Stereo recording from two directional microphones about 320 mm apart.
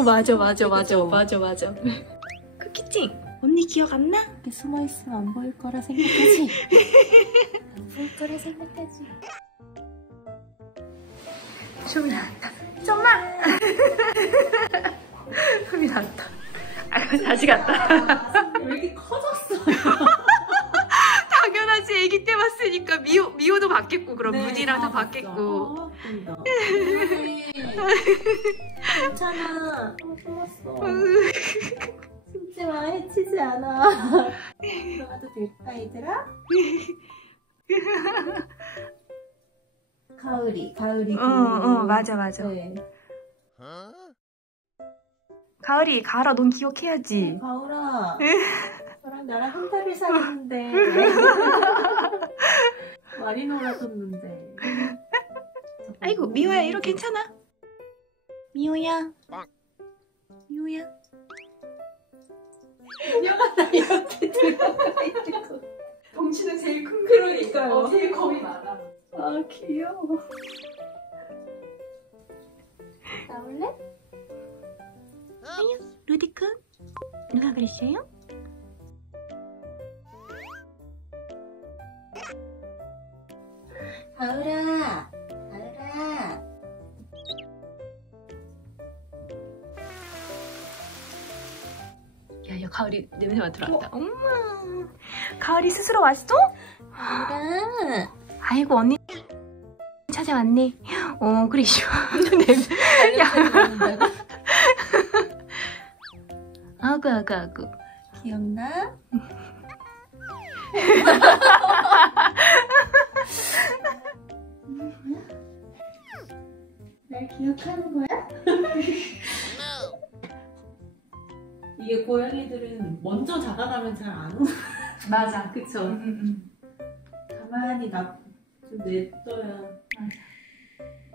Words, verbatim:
맞아 맞아 맞아 맞아 맞아. 쿠키찡 언니 기억 안 나? 숨어 있으면 안 보일 거라 생각하지. 안 보일 거라 생각하지. 소미 나왔다. 정말. 소미 나왔다. 아 다시 갔다. 왜 이렇게 커졌어? 당연하지. 애기 때 봤으니까 미호 미호도 바뀌었고 그럼 네, 문이랑 다 바뀌었고. 아, 괜찮아. 어, 좋았어. 숨지 마. 해치지 않아. 들어가도 될까 얘들아? 가을이 가을이. 어, 어 맞아 맞아. 네. 가을이 가을아 넌 기억해야지. 가을아. 너랑 나랑 한 달을 사귀는데 많이 놀아줬는데. 아이고 미호야 이러 괜찮아? 미호야 미호야 인형아 나 이렇게 들어가 있는 거. 덩치는 제일 큰 그러니까요. 어, 제일 겁이 많아. 아 귀여워. 나올래? 아유 루디쿤 누가 그랬어요? 가을아 가을아 야야 가을이 냄새 맡으러 왔다. 어? 엄마 가을이 스스로 왔어? 가을아 아이고 언니 찾아왔네. 어 그래 쉬워. 냄새 야 아구 아구 아구 귀엽나? 날 기억하는 거야? 이게 고양이들은 먼저 다가가면 잘 안 오나? 맞아 그쵸. 응, 응, 응. 가만히 나 좀 냅둬야. 맞아.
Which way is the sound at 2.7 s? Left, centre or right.
Centre.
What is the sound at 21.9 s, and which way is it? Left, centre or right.
A woman's voice, centre.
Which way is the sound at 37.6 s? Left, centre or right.
Centre.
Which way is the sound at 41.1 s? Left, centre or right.
Centre.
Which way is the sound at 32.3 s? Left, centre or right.
Centre.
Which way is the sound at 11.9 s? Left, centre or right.
Centre.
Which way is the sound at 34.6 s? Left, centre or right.
Left.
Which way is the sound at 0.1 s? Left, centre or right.
Centre.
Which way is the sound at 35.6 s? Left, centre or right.
Centre.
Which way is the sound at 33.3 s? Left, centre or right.
Centre.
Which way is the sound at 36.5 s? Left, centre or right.
Centre.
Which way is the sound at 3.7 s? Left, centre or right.
Centre.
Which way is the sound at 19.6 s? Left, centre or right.
Centre.